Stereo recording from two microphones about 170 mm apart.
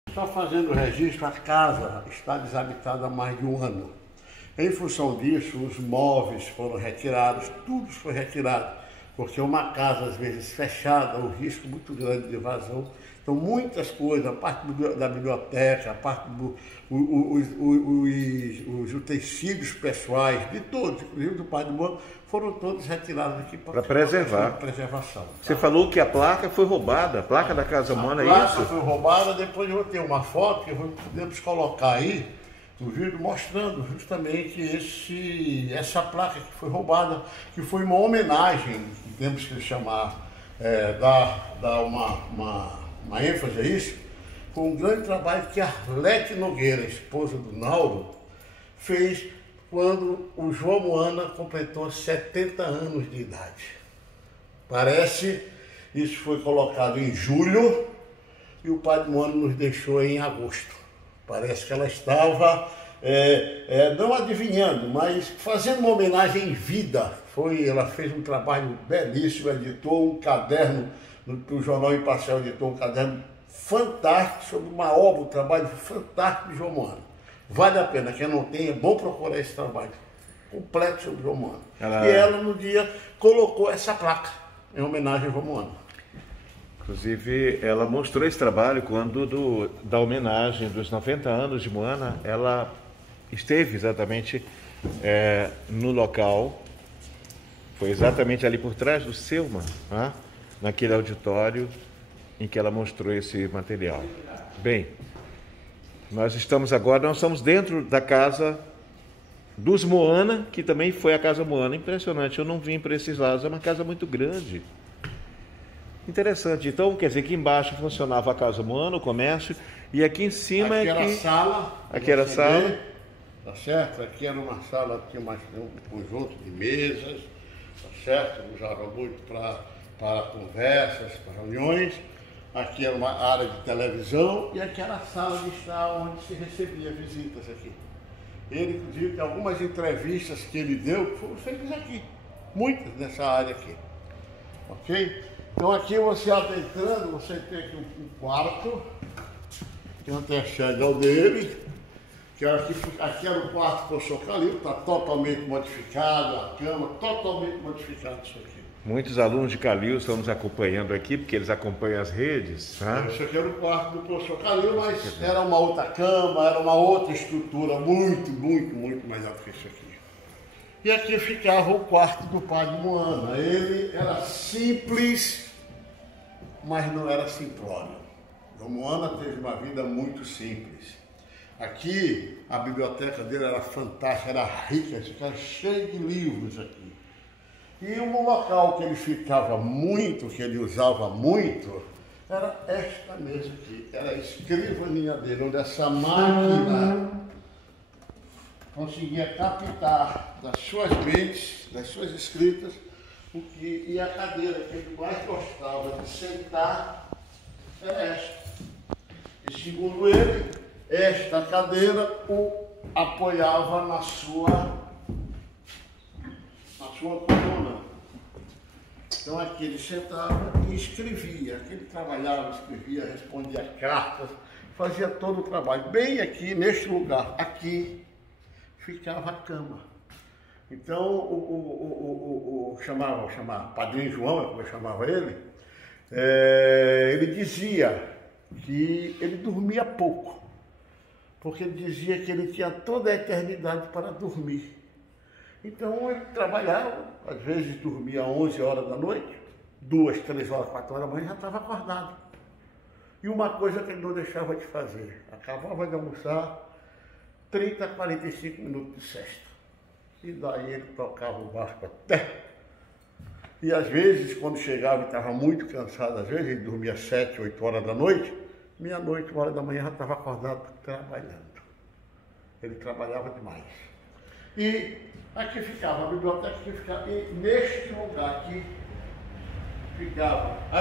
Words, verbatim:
Está fazendo o registro, a casa está desabitada há mais de um ano. Em função disso, os móveis foram retirados, tudo foi retirado, porque uma casa, às vezes, fechada, o risco muito grande de evasão. Então, muitas coisas, a parte da biblioteca, a parte dos os utensílios pessoais, de todos, inclusive do Pai do Morro, foram todos retirados aqui para preservar. preservação. Tá? Você falou que a placa foi roubada, a placa da Casa Humana, é isso? A placa foi roubada, depois eu vou ter uma foto que podemos colocar aí, no vídeo, mostrando justamente esse, essa placa que foi roubada, que foi uma homenagem, que temos que chamar, é, dar, dar uma, uma, uma ênfase a isso, com um grande trabalho que a Arlete Nogueira, esposa do Nauro, fez quando o João Moana completou setenta anos de idade. Parece, isso foi colocado em julho e o Padre Moana nos deixou em agosto. Parece que ela estava, é, é, não adivinhando, mas fazendo uma homenagem em vida. Foi, ela fez um trabalho belíssimo, editou um caderno, o Jornal Imparcial editou um caderno fantástico sobre uma obra, um trabalho fantástico de João Moana. Vale a pena, quem não tem, é bom procurar esse trabalho completo sobre João Moana. Ela... E ela, no dia, colocou essa placa em homenagem a João Moana. Inclusive, ela mostrou esse trabalho quando, do, da homenagem dos noventa anos de Moana, ela esteve exatamente é, no local, foi exatamente ali por trás do Selma, né, naquele auditório em que ela mostrou esse material. Bem, nós estamos agora, nós estamos dentro da casa dos Moana, que também foi a Casa Moana. Impressionante, eu não vim para esses lados, é uma casa muito grande. Interessante, então quer dizer que embaixo funcionava a Casa Moana, o comércio, e aqui em cima aqui é que... Aqui era a sala. Aqui era a sala. Tá certo? Aqui era uma sala, tinha mais um conjunto de mesas, tá certo? Usava muito para conversas, para reuniões. Aqui era uma área de televisão e aqui era a sala de estar onde se recebia visitas aqui. Ele, inclusive, tem algumas entrevistas que ele deu, foram feitas aqui, muitas nessa área aqui. Ok? Então aqui você adentrando, você tem aqui um, um quarto, tem um terceiro dele, que aqui, aqui era o quarto que eu sou Calil, está totalmente modificado, a cama totalmente modificada isso aqui. Muitos alunos de Calil estão nos acompanhando aqui, porque eles acompanham as redes. Né? Isso aqui era o quarto do professor Calil, mas era uma outra cama, era uma outra estrutura, muito, muito, muito mais alta que isso aqui. E aqui ficava o quarto do Padre Moana. Ele era simples, mas não era simplório. O Moana teve uma vida muito simples. Aqui, a biblioteca dele era fantástica, era rica, ficava cheio de livros aqui. E um local que ele ficava muito, que ele usava muito, era esta mesa aqui. Era a escrivaninha dele, onde essa máquina conseguia captar das suas mentes, das suas escritas, o que, e a cadeira que ele mais gostava de sentar era esta. E segundo ele, esta cadeira o apoiava na sua, na sua coluna. Então aqui ele sentava e escrevia. Aqui ele trabalhava, escrevia, respondia cartas, fazia todo o trabalho. Bem aqui, neste lugar, aqui, ficava a cama. Então, o, o, o, o, o chamava, chamava Padrinho João, como eu chamava ele, é, ele dizia que ele dormia pouco, porque ele dizia que ele tinha toda a eternidade para dormir. Então, ele trabalhava, às vezes dormia onze horas da noite, duas, três horas, quatro horas da manhã, já estava acordado. E uma coisa que ele não deixava de fazer, acabava de almoçar, trinta, quarenta e cinco minutos de sesta. E daí ele tocava o barco até. E às vezes, quando chegava e estava muito cansado, às vezes ele dormia sete, oito horas da noite, meia-noite, uma hora da manhã já estava acordado trabalhando. Ele trabalhava demais. E aqui ficava a biblioteca, aqui ficava, e neste lugar aqui ficava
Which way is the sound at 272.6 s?
5° left (ahead or behind).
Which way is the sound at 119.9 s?
15° left (ahead or behind).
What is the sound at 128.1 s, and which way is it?
A man's voice, 40° left (ahead or behind).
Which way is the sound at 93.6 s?
15° left (ahead or behind).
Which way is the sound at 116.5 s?
30° left (ahead or behind).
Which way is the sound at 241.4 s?
25° left (ahead or behind).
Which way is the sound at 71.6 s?
5° left (ahead or behind).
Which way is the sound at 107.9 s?
10° left (ahead or behind).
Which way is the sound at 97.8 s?
Centre (ahead or behind).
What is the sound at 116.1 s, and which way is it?
Speech, 15° left (ahead or behind).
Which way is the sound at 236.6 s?
10° left (ahead or behind).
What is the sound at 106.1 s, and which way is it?
Speech, 15° left (ahead or behind).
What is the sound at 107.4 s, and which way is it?
Speech, 20° left (ahead or behind).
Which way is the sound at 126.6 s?
75° left (ahead or behind).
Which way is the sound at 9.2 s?
20° left (ahead or behind).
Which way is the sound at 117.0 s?
30° left (ahead or behind).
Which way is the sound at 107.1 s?
30° left (ahead or behind).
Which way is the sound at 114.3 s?
10° left (ahead or behind).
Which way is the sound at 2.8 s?
10° left (ahead or behind).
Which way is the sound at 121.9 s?
15° left (ahead or behind).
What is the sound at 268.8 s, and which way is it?
A man's voice, 15° left (ahead or behind).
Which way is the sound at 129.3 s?
60° left (ahead or behind).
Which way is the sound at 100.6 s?
20° left (ahead or behind).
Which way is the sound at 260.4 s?
10° left (ahead or behind).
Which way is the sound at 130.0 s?
80° left.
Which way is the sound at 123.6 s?
35° right (ahead or behind).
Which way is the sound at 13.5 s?
5° left (ahead or behind).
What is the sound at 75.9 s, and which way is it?
A man's voice, centre (ahead or behind).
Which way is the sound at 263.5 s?
10° left (ahead or behind).